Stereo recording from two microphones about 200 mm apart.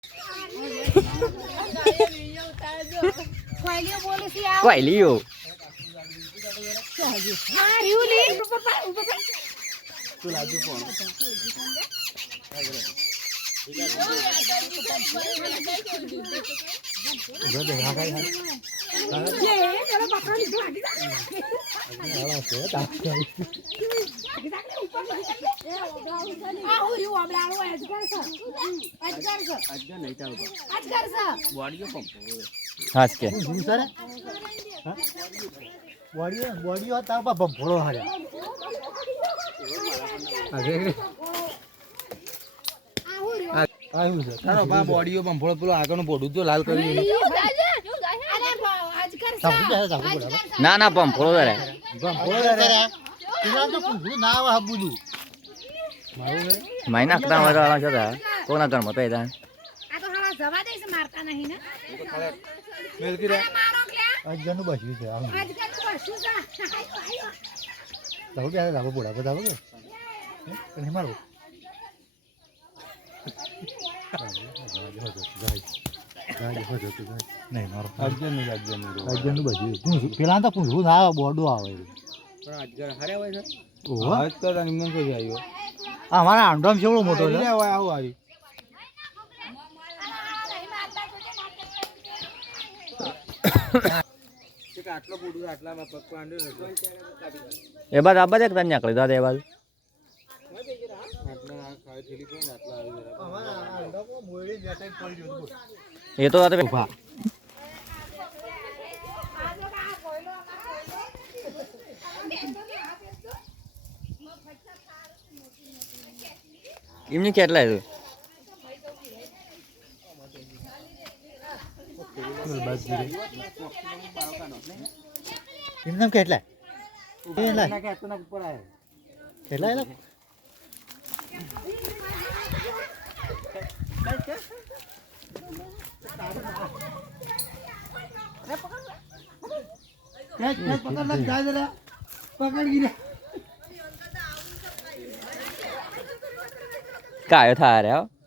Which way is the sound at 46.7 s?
30° left (ahead or behind).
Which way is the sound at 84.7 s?
35° left (ahead or behind).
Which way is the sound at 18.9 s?
60° left (ahead or behind).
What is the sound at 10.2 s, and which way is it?
Speech, 10° left (ahead or behind).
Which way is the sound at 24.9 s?
30° left (ahead or behind).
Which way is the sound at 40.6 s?
5° right (ahead or behind).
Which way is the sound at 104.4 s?
30° right (ahead or behind).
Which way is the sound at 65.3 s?
45° left (ahead or behind).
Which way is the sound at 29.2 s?
15° left (ahead or behind).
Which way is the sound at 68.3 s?
55° right (ahead or behind).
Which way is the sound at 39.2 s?
20° left (ahead or behind).